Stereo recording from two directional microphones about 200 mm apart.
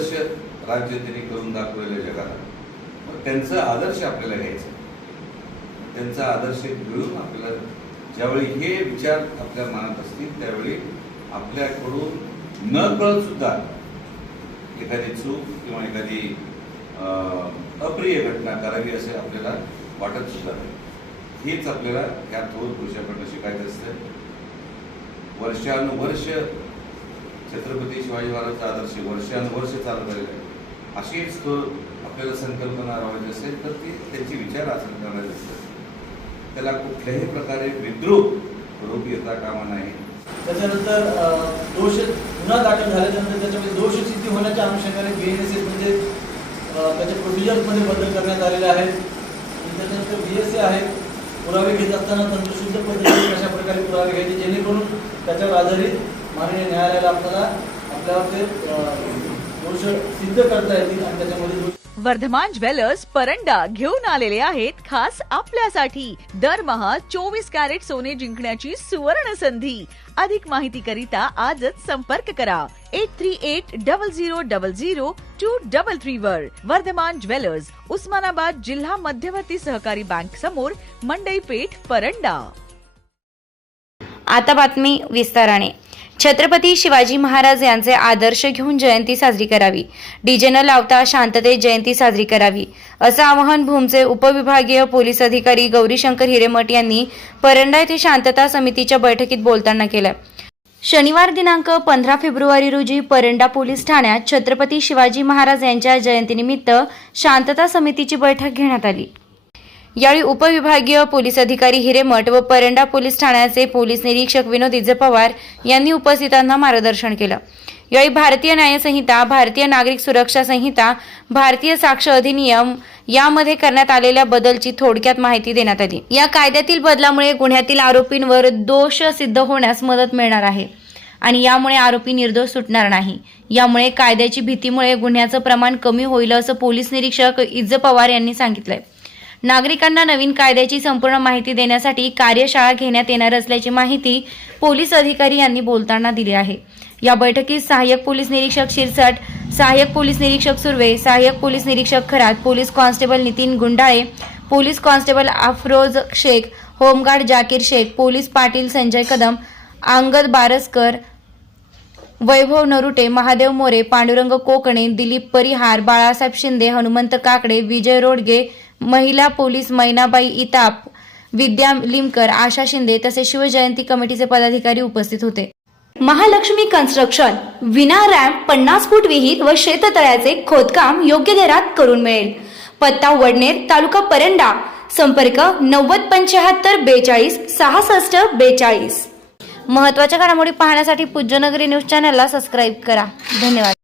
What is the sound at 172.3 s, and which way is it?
A woman's voice, 15° left (ahead or behind).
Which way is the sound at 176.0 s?
Centre (ahead or behind).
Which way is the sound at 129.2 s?
5° left (ahead or behind).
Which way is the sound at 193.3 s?
Centre (ahead or behind).